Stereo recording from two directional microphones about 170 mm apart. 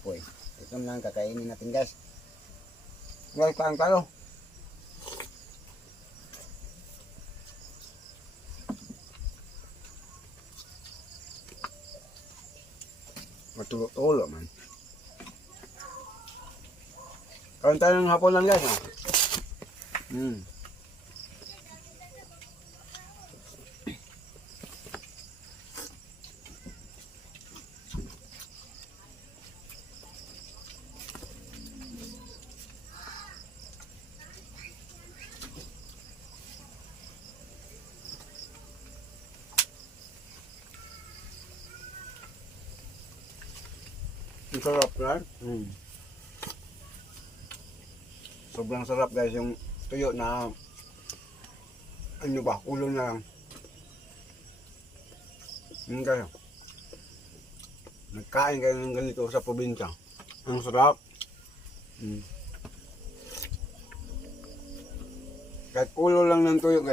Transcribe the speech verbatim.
Uy, ito na ang kakainin natin guys. Guys, kain tayo. Matulog-tulog man. Kain tayo ng hapon lang guys. Hmm. Ang sarap guys. Hmm. Sobrang sarap guys yung tuyo na ano ba, ulo na lang. Yun kayo. Nagkain kayo ng ganito sa probinsya. Ang sarap. Hmm. Kahit ulo lang ng tuyo guys.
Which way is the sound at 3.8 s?
25° left (ahead or behind).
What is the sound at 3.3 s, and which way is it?
Speech, 5° left (ahead or behind).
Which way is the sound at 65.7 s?
20° left (ahead or behind).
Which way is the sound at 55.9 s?
10° left (ahead or behind).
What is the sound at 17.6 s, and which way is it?
Speech, 20° left (ahead or behind).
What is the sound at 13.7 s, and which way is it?
Speech, 30° left (ahead or behind).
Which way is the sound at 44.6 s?
10° left (ahead or behind).